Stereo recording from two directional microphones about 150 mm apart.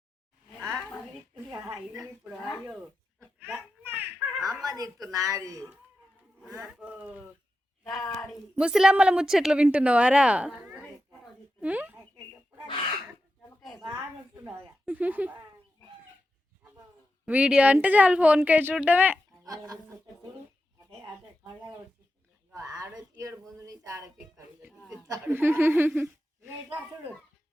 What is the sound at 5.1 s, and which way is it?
A woman's voice, 20° right (ahead or behind).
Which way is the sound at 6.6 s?
5° right (ahead or behind).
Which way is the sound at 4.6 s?
25° right (ahead or behind).